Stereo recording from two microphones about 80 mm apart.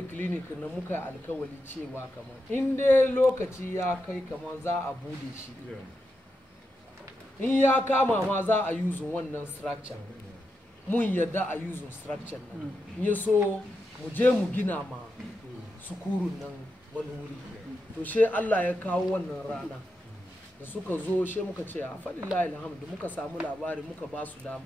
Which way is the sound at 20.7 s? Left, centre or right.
Left.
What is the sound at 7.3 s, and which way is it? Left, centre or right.
A man's voice, left.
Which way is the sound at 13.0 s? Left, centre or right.
Left.